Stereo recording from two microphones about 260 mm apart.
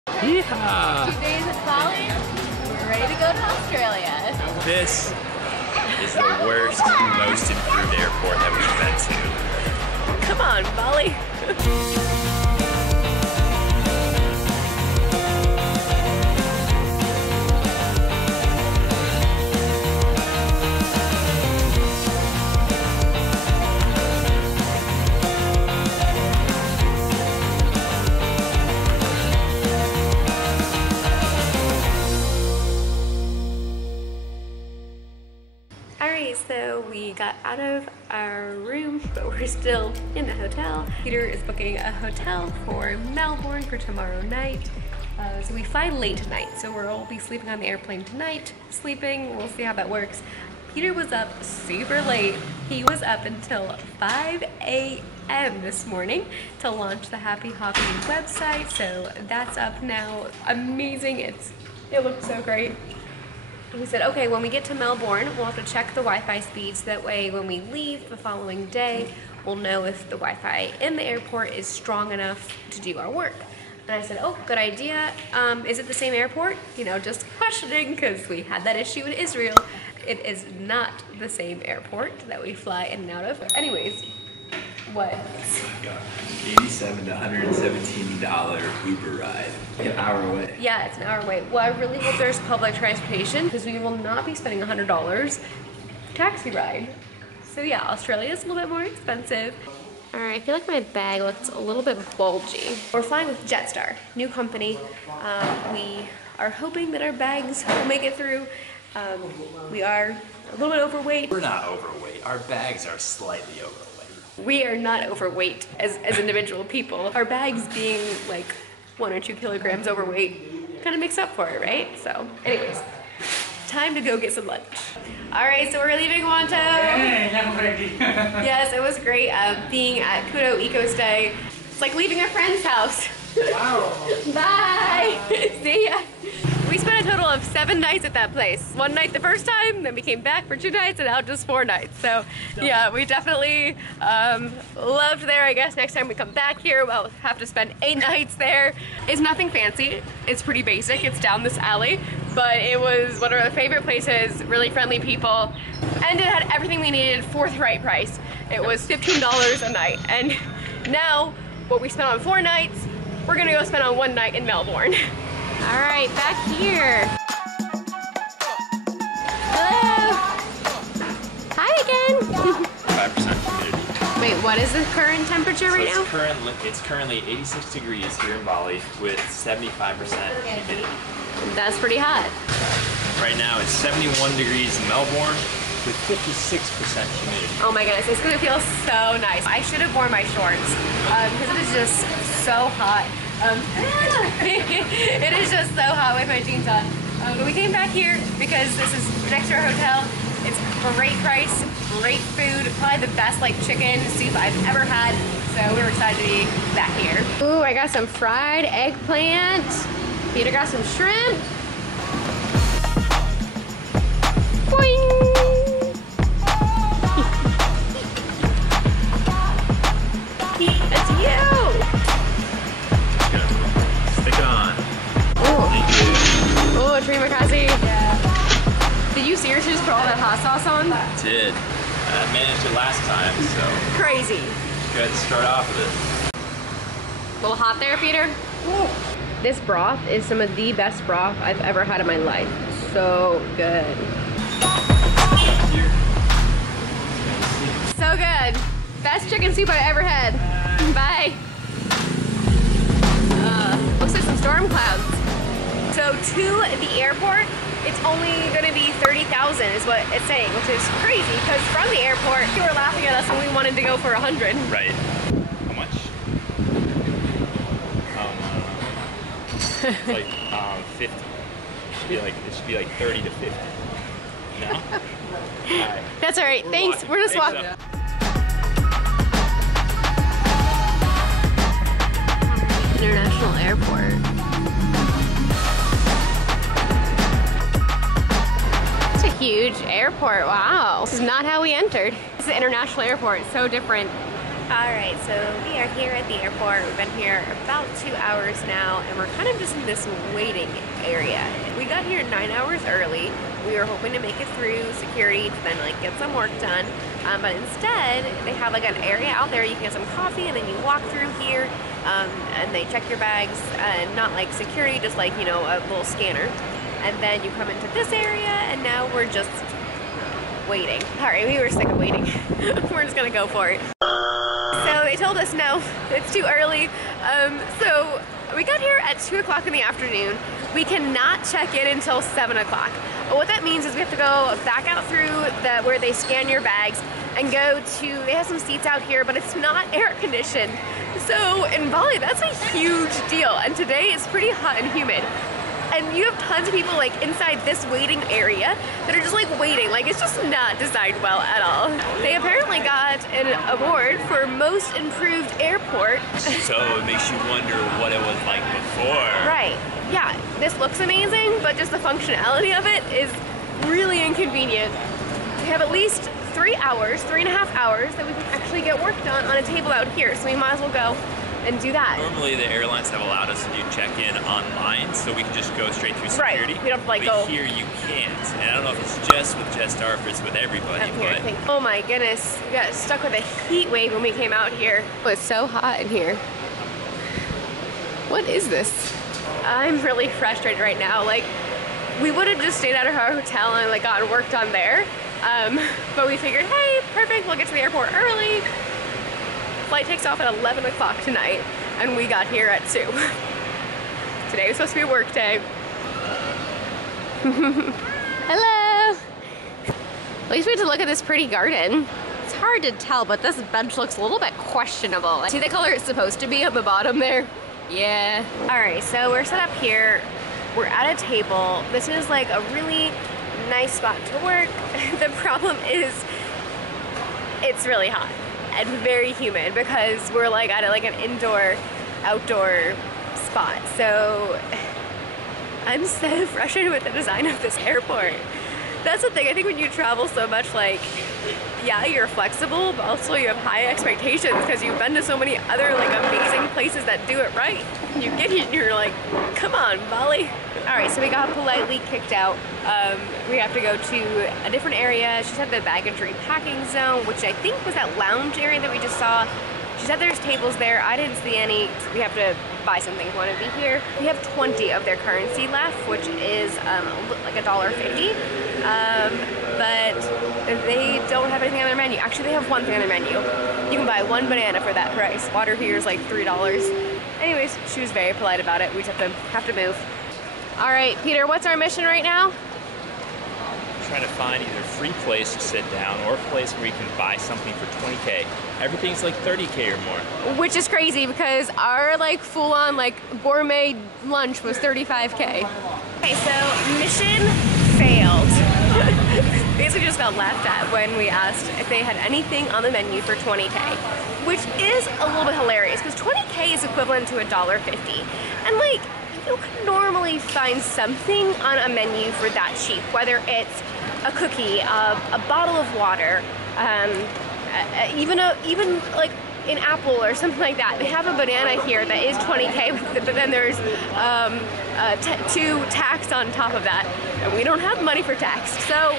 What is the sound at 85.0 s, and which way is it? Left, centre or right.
Speech, centre.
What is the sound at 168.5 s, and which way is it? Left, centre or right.
Music, centre.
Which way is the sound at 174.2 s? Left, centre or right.
Centre.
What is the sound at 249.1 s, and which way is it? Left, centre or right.
Speech, centre.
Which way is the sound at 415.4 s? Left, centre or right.
Centre.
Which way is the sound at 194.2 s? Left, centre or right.
Centre.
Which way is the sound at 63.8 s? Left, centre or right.
Centre.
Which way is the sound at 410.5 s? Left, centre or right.
Centre.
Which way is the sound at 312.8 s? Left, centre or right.
Centre.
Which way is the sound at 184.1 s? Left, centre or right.
Centre.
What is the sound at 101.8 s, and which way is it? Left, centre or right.
Speech, centre.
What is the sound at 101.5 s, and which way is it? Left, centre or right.
Speech, left.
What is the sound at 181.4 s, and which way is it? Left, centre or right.
Speech, centre.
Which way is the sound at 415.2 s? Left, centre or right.
Left.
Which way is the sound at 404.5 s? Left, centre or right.
Centre.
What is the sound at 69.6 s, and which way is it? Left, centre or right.
Speech, centre.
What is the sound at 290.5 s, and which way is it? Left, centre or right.
Speech, centre.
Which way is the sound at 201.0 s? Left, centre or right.
Centre.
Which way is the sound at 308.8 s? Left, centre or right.
Centre.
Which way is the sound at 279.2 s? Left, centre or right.
Centre.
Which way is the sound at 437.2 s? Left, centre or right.
Centre.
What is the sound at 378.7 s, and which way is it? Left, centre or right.
Speech, centre.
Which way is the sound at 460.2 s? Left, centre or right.
Centre.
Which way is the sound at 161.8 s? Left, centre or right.
Centre.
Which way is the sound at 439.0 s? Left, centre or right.
Centre.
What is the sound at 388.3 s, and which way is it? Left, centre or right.
Speech, centre.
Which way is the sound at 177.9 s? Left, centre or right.
Centre.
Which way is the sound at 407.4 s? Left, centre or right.
Centre.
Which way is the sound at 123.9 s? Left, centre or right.
Centre.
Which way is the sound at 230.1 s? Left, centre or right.
Centre.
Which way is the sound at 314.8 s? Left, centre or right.
Centre.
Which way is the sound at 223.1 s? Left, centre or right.
Centre.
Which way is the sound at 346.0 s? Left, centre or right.
Centre.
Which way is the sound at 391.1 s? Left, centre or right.
Centre.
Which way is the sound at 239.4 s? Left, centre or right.
Centre.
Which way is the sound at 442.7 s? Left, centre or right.
Left.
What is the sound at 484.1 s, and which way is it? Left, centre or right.
Speech, centre.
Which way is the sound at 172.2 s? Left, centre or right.
Centre.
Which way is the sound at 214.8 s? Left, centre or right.
Centre.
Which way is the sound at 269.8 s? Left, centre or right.
Centre.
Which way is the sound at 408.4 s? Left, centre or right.
Centre.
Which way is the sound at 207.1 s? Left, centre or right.
Centre.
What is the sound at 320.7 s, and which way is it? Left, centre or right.
Speech, centre.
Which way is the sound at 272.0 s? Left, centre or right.
Centre.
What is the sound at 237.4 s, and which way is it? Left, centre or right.
Speech, centre.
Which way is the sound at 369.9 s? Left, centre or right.
Centre.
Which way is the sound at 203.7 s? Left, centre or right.
Centre.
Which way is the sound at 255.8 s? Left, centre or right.
Centre.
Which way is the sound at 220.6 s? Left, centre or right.
Centre.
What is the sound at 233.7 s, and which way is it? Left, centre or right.
Speech, centre.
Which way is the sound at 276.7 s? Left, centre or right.
Centre.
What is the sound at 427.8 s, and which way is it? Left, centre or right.
Speech, centre.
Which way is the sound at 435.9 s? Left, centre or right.
Centre.